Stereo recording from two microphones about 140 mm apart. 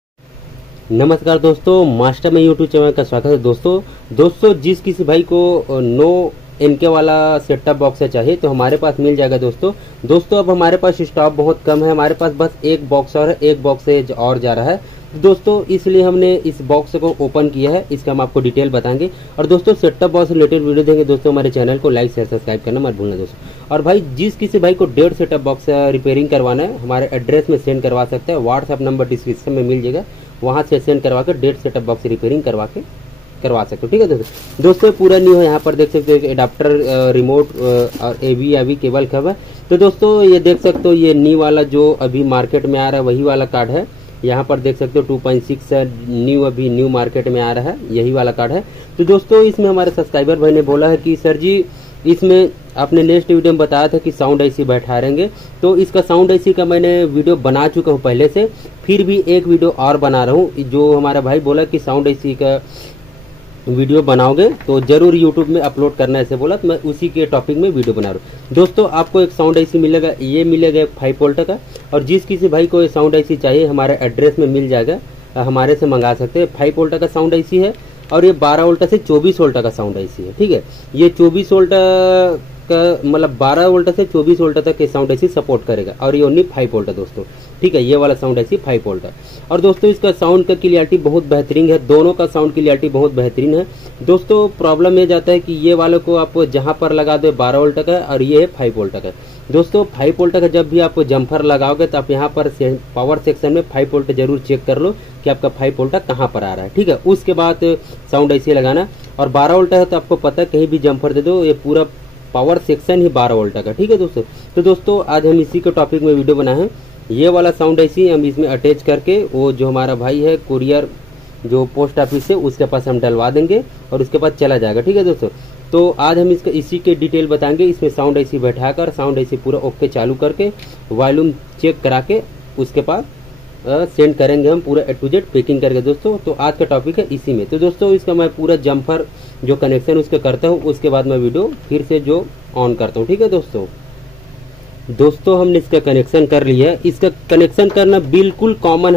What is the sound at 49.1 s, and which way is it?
A man's voice, 25° left (ahead or behind).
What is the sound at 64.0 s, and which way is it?
Speech, 30° left (ahead or behind).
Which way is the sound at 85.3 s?
30° left (ahead or behind).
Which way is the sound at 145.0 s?
40° left (ahead or behind).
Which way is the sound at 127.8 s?
35° left (ahead or behind).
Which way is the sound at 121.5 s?
25° left (ahead or behind).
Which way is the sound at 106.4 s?
35° left (ahead or behind).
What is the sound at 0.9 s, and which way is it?
A man's voice, 35° left (ahead or behind).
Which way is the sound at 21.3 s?
35° left (ahead or behind).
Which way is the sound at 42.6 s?
35° left (ahead or behind).